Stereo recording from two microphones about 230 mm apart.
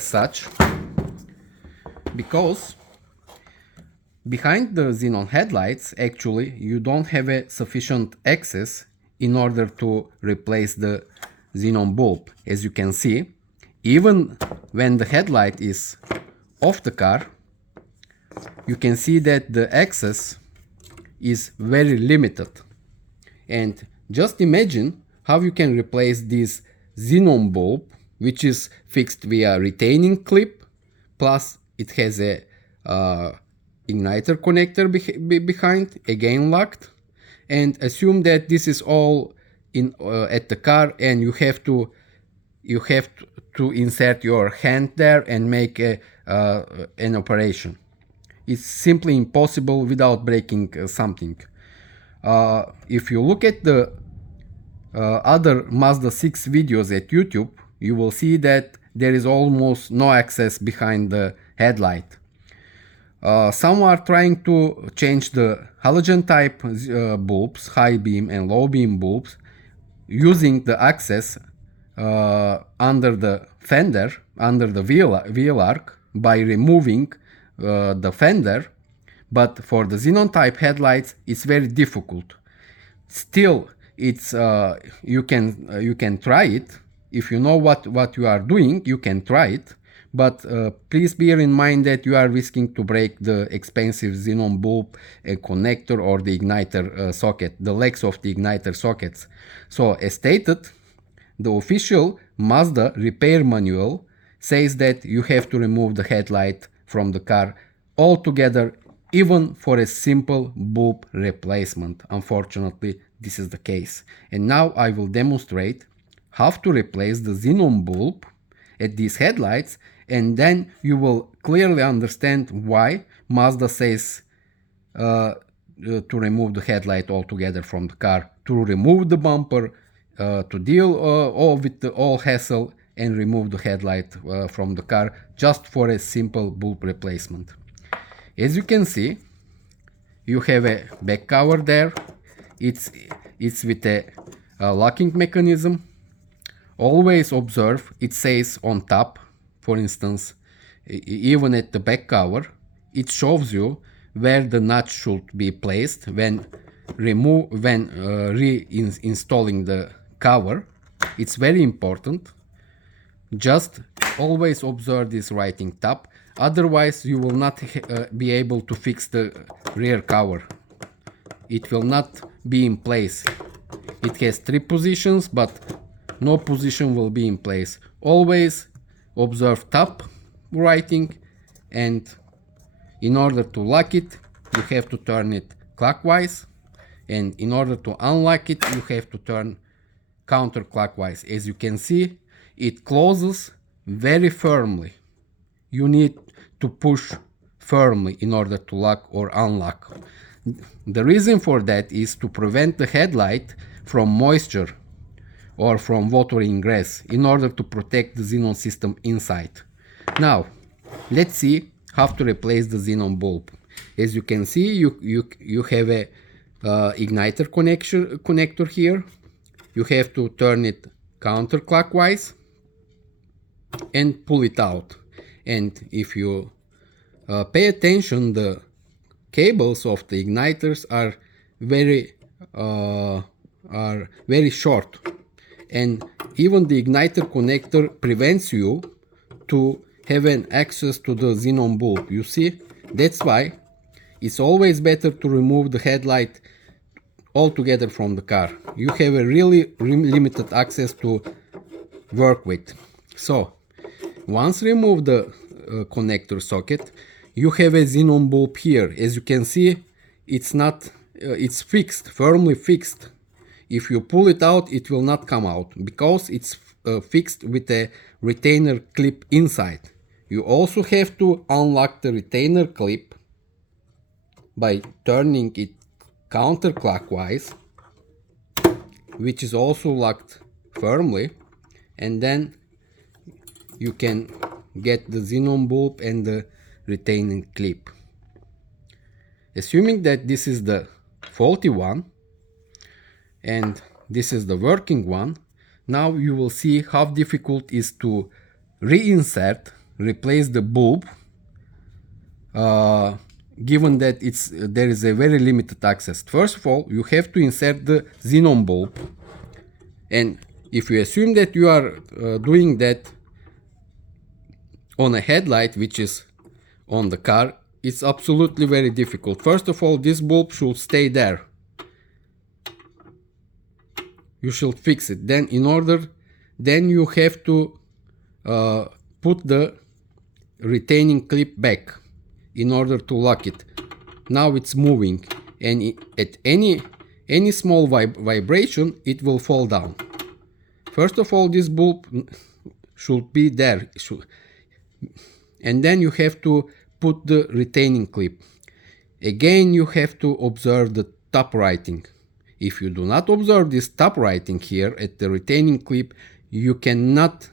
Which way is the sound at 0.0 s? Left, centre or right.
Right.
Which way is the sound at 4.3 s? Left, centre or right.
Right.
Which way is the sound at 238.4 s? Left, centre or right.
Right.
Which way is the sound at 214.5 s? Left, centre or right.
Right.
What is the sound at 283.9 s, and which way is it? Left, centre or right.
Speech, right.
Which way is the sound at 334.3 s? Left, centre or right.
Right.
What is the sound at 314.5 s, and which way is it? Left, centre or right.
Speech, right.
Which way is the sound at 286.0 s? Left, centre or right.
Right.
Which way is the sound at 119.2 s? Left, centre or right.
Right.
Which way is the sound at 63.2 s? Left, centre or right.
Right.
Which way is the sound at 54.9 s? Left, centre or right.
Right.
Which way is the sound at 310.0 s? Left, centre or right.
Right.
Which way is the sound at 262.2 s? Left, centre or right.
Right.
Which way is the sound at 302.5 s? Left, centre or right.
Right.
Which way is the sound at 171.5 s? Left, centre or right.
Right.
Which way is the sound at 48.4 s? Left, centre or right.
Right.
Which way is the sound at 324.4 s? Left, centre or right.
Right.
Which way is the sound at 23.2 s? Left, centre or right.
Right.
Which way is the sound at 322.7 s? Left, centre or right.
Centre.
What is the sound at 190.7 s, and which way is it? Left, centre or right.
Speech, right.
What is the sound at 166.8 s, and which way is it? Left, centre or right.
Speech, right.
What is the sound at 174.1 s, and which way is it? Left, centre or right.
Speech, right.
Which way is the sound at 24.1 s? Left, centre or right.
Right.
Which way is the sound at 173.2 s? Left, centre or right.
Centre.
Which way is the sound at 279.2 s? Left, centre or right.
Right.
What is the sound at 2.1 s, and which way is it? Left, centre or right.
Speech, right.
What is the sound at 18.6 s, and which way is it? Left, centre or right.
Speech, right.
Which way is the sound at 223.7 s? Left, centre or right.
Right.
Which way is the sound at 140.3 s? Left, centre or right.
Right.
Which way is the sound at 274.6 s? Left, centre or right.
Right.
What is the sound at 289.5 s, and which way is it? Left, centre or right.
Speech, right.